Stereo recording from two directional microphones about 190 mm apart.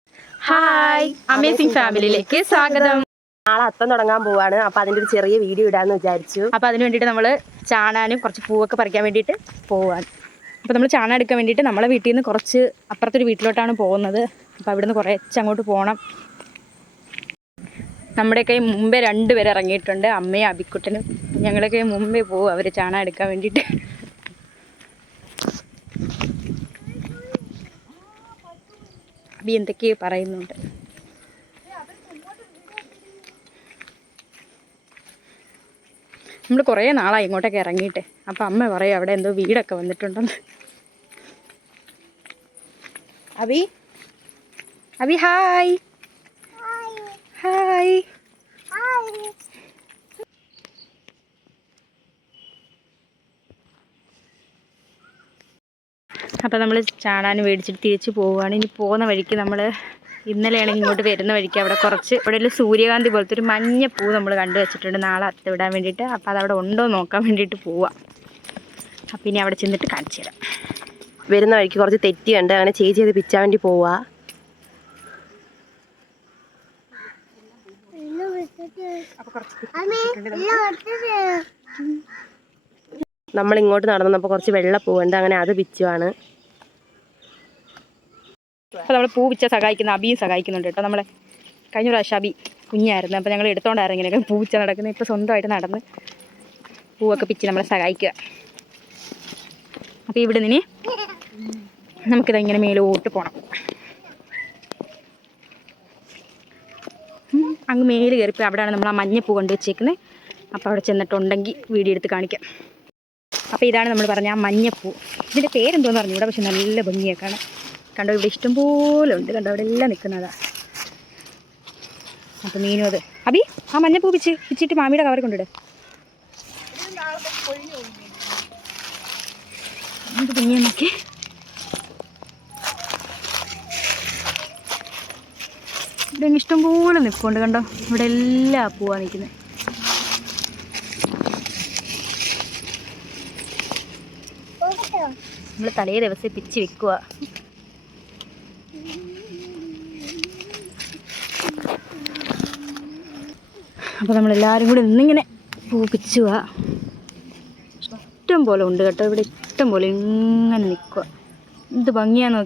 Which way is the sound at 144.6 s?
60° right (ahead or behind).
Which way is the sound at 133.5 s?
60° right (ahead or behind).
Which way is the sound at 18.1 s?
Centre (ahead or behind).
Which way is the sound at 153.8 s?
Centre (ahead or behind).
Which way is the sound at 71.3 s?
Centre (ahead or behind).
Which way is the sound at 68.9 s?
5° left (ahead or behind).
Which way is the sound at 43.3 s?
35° left (ahead or behind).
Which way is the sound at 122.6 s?
Centre (ahead or behind).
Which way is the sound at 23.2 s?
Centre (ahead or behind).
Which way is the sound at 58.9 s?
10° right (ahead or behind).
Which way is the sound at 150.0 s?
60° right (ahead or behind).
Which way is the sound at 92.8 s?
Centre (ahead or behind).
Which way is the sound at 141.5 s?
50° right (ahead or behind).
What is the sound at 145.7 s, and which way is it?
Speech, 5° right (ahead or behind).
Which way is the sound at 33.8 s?
10° right (ahead or behind).